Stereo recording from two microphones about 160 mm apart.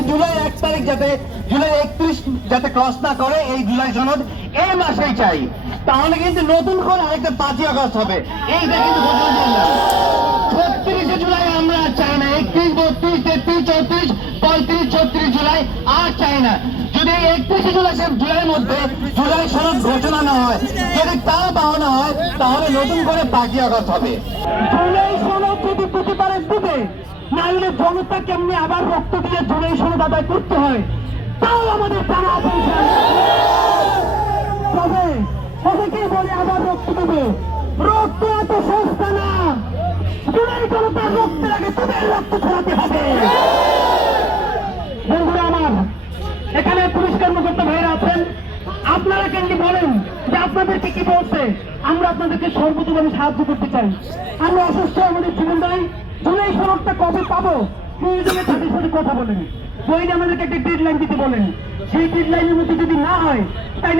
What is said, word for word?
জুলাই এক তারিখ যাতে জুলাই একত্রিশ যাতে ক্রস না করে এই জুলাই সনদ এই মাসেই চাই, তাহলে কিন্তু নতুন করে আরেকটা পাঁচই আগস্ট হবে। এইটা কিন্তু ছত্রিশে জুলাই আমরা চাই না, একত্রিশ বত্রিশ তেত্রিশ চৌত্রিশ পঁয়ত্রিশ ছত্রিশ জুলাই আর চাই না। যদি একত্রিশে জুলাই জুলাইয়ের মধ্যে জুলাই সনদ ঘোষণা না হয়, যদি তা পাওনা হয়, তাহলে নতুন করে পাঁচই আগস্ট হবে। জুলাই সনদ যদি দিতে পারে দিবে, না হলে জনতা কেমনি আবার রক্ত দিয়ে জুলাই সনদ আদায় করতে হয়, তাও আমাদের জানা আছে। তবে অনেকেই বলে আবার রক্ত দেবে, রক্ত এত সস্তা না। জুলাই জনতার রক্তের আগে তোদের রক্ত ছড়াতে হবে। বন্ধুরা আমার, এখানে পুলিশ কর্মকর্তা ভাইরা আছেন, আপনারা কেন বলেন যে আপনাদেরকে কি বলছে, আমরা আপনাদেরকে সর্বোচ্চভাবে সাহায্য করতে চাই। আমরা অসুস্থ, আমাদের জীবন দেয়, জুলাই সনদটা কবে পাবো প্রয়োজনে তাদের সাথে কথা বলেন, বইলে আমাদেরকে একটা ডেডলাইন দিতে বলেন। সেই ডেডলাইনের মধ্যে যদি না হয় তাহলে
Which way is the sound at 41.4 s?
15° right (ahead or behind).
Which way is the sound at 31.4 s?
20° right (ahead or behind).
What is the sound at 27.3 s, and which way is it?
A man's voice, 10° right (ahead or behind).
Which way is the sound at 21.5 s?
20° right (ahead or behind).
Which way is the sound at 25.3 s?
15° right (ahead or behind).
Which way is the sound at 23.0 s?
20° right (ahead or behind).